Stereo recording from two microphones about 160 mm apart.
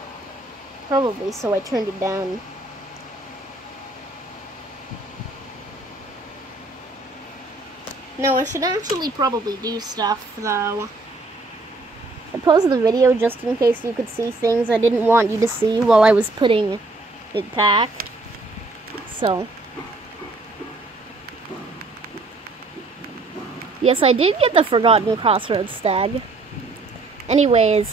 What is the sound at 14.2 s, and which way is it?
Speech, 15° right (ahead or behind).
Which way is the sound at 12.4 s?
25° right (ahead or behind).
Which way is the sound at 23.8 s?
35° right (ahead or behind).